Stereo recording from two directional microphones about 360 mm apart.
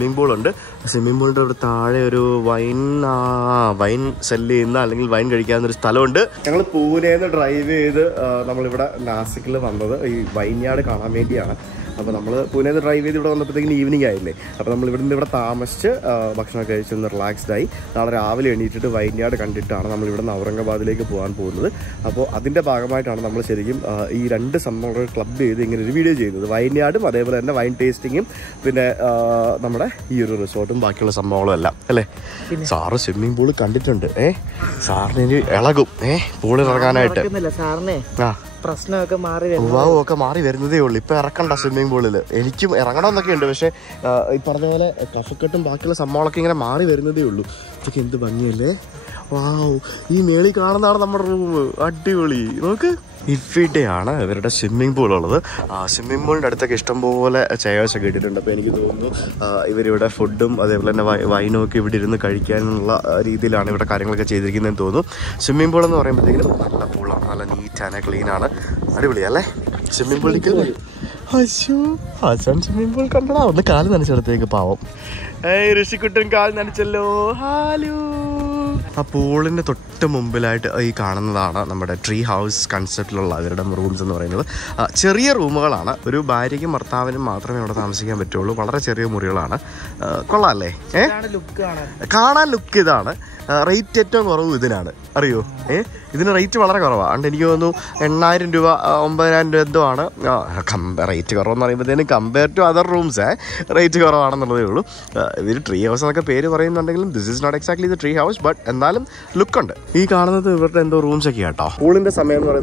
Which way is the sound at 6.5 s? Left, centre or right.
Right.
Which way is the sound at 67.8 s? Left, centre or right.
Centre.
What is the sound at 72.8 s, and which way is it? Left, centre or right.
Speech, centre.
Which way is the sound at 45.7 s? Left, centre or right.
Centre.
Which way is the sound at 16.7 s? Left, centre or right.
Right.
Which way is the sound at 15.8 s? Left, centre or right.
Centre.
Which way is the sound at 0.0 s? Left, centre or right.
Centre.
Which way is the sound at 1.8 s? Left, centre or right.
Centre.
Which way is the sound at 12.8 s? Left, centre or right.
Right.